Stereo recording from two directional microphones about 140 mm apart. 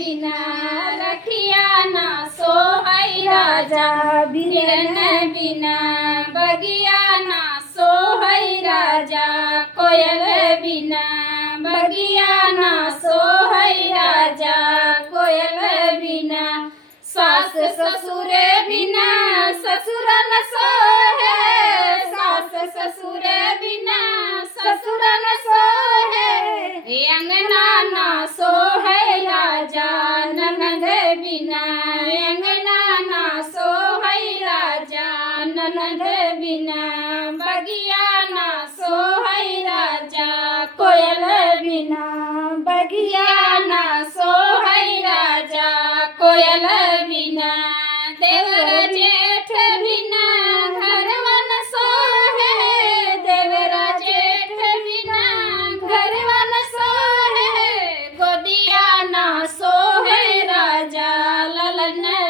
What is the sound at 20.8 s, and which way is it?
Singing, 30° right (ahead or behind).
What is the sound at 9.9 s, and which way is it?
Music, 30° right (ahead or behind).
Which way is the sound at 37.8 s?
30° right (ahead or behind).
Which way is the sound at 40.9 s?
30° right (ahead or behind).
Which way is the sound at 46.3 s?
35° right (ahead or behind).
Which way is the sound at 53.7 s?
30° right (ahead or behind).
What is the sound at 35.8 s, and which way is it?
Child singing, 25° right (ahead or behind).